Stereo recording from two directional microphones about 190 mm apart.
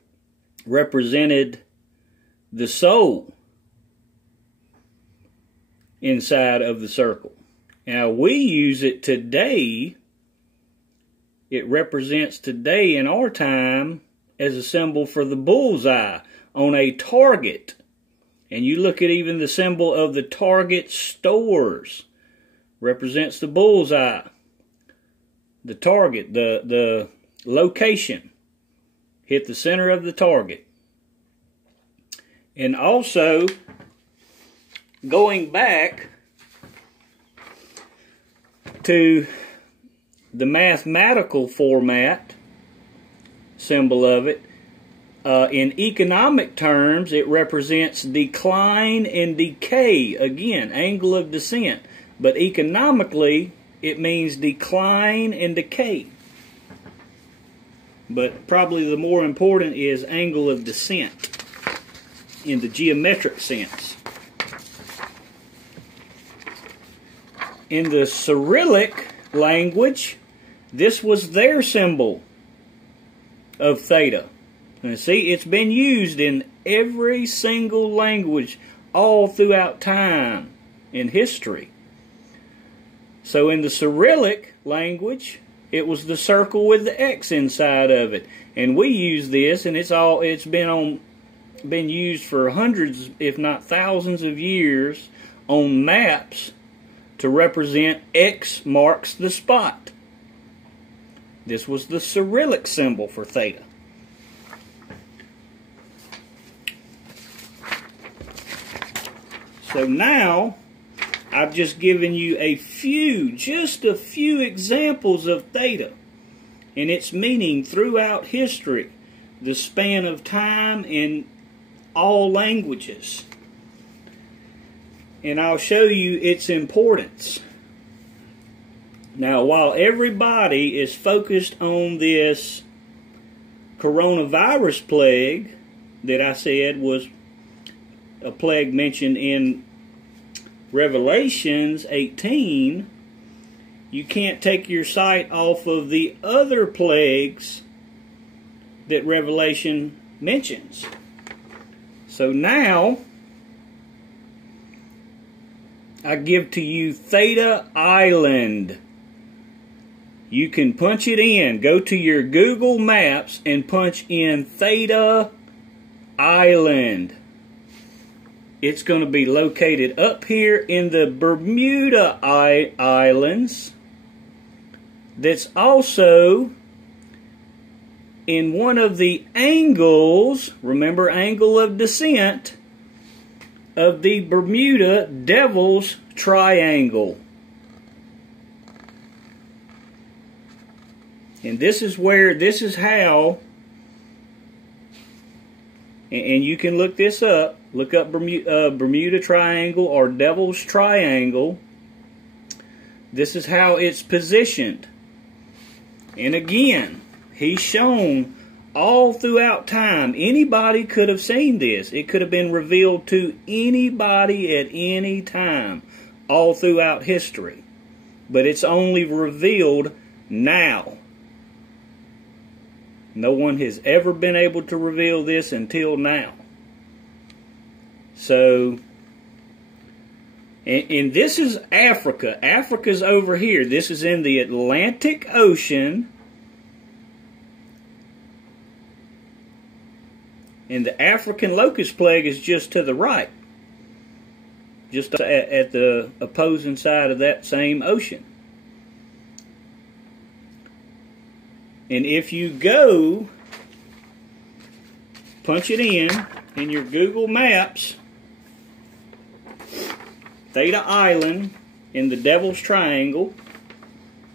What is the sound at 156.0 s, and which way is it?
Speech, 50° left (ahead or behind).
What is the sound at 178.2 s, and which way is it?
Speech, 50° left (ahead or behind).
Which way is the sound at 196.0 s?
50° left (ahead or behind).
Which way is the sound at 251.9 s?
45° left (ahead or behind).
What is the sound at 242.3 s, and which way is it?
Speech, 50° left (ahead or behind).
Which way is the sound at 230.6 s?
50° left (ahead or behind).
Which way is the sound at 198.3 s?
50° left (ahead or behind).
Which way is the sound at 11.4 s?
45° left (ahead or behind).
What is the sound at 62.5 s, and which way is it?
Speech, 45° left (ahead or behind).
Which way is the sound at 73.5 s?
50° left (ahead or behind).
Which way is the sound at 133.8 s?
45° left (ahead or behind).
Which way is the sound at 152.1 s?
50° left (ahead or behind).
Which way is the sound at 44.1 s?
50° left (ahead or behind).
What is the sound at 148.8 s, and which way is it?
Speech, 45° left (ahead or behind).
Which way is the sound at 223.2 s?
50° left (ahead or behind).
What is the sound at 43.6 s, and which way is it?
Speech, 50° left (ahead or behind).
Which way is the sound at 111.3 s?
45° left (ahead or behind).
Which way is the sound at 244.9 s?
50° left (ahead or behind).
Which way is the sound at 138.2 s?
45° left (ahead or behind).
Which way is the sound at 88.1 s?
45° left (ahead or behind).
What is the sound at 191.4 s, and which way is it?
Speech, 50° left (ahead or behind).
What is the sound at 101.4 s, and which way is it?
Speech, 50° left (ahead or behind).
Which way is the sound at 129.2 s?
45° left (ahead or behind).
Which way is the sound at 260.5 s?
40° left (ahead or behind).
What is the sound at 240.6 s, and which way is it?
Speech, 50° left (ahead or behind).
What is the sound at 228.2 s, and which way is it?
Speech, 50° left (ahead or behind).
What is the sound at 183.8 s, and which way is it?
Speech, 45° left (ahead or behind).